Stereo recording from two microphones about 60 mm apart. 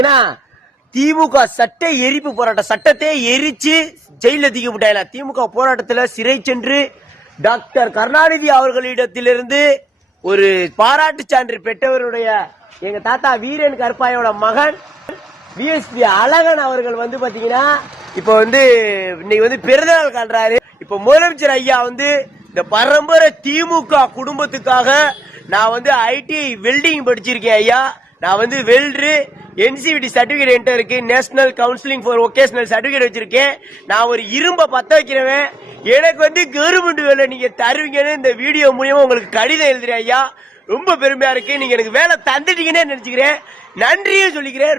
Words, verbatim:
திமுக சட்ட எரிப்பு போராட்ட சட்டத்தை எரிச்சு ஜெயில தூக்கி விட்டாங்க. திமுக போராட்டத்தில் சிறை சென்று டாக்டர் கருணாநிதி அவர்களிடத்திலிருந்து ஒரு பாராட்டு சான்று பெற்றவருடைய எங்க தாத்தா வீரன் கருப்பாயோட மகன் விஎஸ்பி அழகன் அவர்கள் வந்து பாத்தீங்கன்னா இப்ப வந்து இன்னைக்கு வந்து பிறந்தநாள் காண்றாரு. இப்ப முதலமைச்சர் ஐயா வந்து இந்த பரம்பரை திமுக குடும்பத்துக்காக நான் வந்து ஐடி வெல்டிங் படிச்சிருக்கேன் ஐயா, நான் வந்து வெல்டரு என்சிவிடி சர்டிபிகேட் என்கிட்ட இருக்கு, national counselling for vocational certificate வச்சிருக்கேன், நான் ஒரு இரும்ப பத்த வைக்கிறவன், எனக்கு வந்து கவர்மெண்ட் வேலை நீங்க தருவீங்கன்னு இந்த வீடியோ மூலியமா உங்களுக்கு கடிதம் எழுதுறேன் ஐயா. ரொம்ப பெருமையா இருக்கு, நீங்க எனக்கு வேலை தந்துட்டீங்கன்னு நினைச்சுக்கிறேன். நன்றியும் சொல்லிக்கிறேன்.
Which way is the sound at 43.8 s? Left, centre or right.
Centre.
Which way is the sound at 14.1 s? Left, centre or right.
Left.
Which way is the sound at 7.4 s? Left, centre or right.
Left.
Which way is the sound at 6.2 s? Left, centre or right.
Left.